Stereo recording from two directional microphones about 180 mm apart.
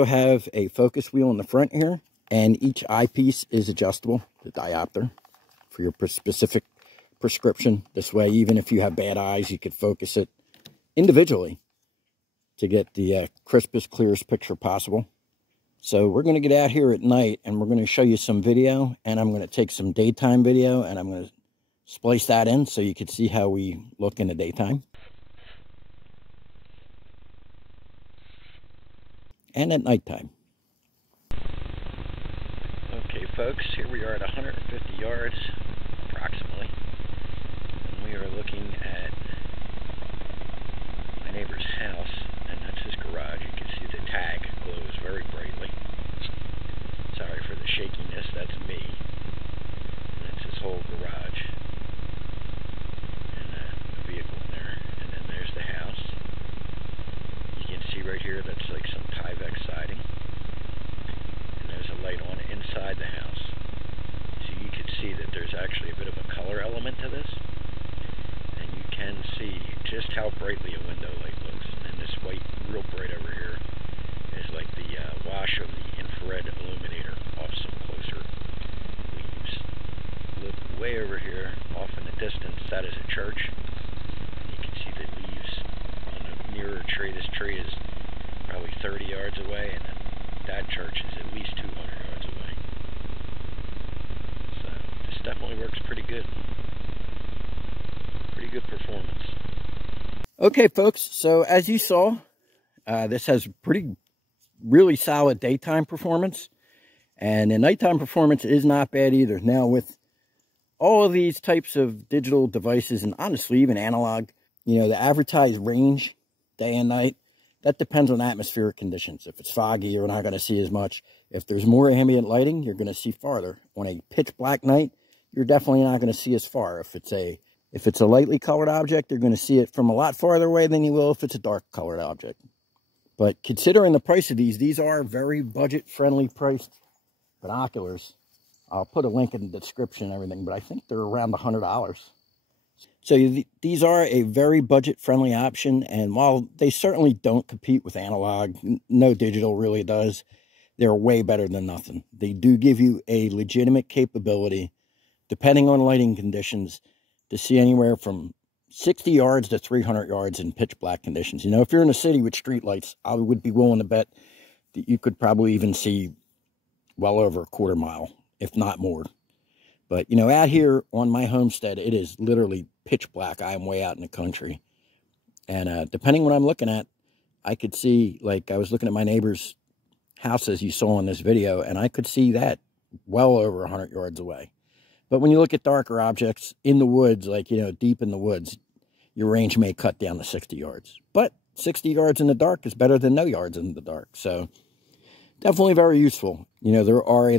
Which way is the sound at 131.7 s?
25° left (ahead or behind).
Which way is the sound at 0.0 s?
30° left (ahead or behind).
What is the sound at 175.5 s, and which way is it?
Speech, 35° left (ahead or behind).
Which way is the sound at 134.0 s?
45° left (ahead or behind).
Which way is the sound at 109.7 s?
20° left (ahead or behind).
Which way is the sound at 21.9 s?
30° left (ahead or behind).